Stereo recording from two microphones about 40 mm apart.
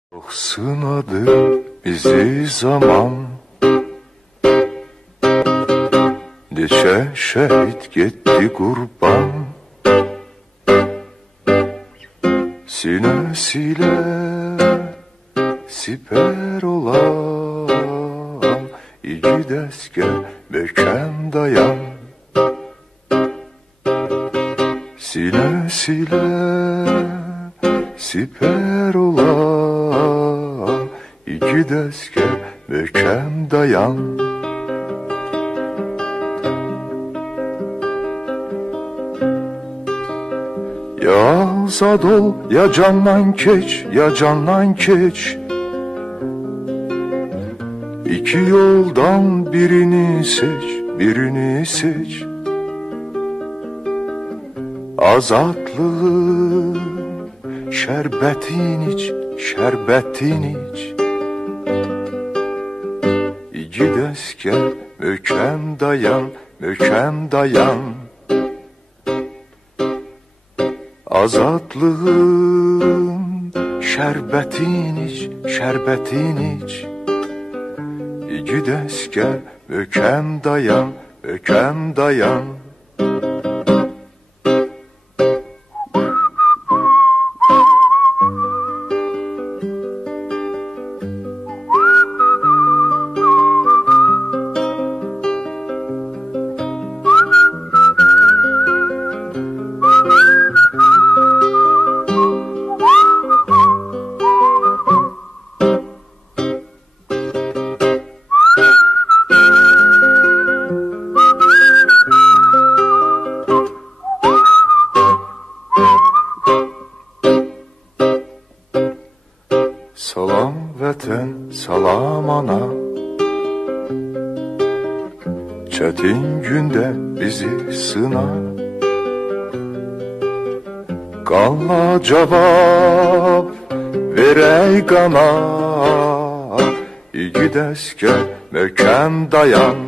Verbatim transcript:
Sınadı bizi zaman, Neçe şehit gitti kurban, Sinesiyle siper olan İgid esker beken dayan. Sinesiyle siper olan İgid esker beken dayan. Ya azad ol, ya candan keç, ya candan keç. İki yoldan birini seç, birini seç. Azadlığın şerbetin iç, şerbetin iç. İgid esker mökem dayan, mökem dayan. Azadlığın şerbetin iç, şerbetin iç. İgid esker mökem dayan, mökem dayan. Salam vətən, salam ana, çətin gündə bizi sına. Qanla cavab verək qana, İgid əskər mökəm dayan.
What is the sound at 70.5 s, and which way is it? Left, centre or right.
Music, centre.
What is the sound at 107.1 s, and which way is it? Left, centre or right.
Music, centre.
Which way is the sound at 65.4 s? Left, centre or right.
Centre.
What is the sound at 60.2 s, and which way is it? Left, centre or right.
Music, centre.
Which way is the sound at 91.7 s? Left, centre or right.
Centre.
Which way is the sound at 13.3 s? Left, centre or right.
Centre.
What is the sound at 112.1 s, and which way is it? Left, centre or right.
Music, centre.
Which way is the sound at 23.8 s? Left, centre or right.
Centre.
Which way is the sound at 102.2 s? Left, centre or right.
Centre.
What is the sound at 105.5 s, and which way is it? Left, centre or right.
Music, centre.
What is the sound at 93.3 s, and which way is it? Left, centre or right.
Music, centre.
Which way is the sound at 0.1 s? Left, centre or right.
Centre.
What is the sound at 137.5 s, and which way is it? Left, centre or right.
Speech, centre.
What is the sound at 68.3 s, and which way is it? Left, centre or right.
Music, left.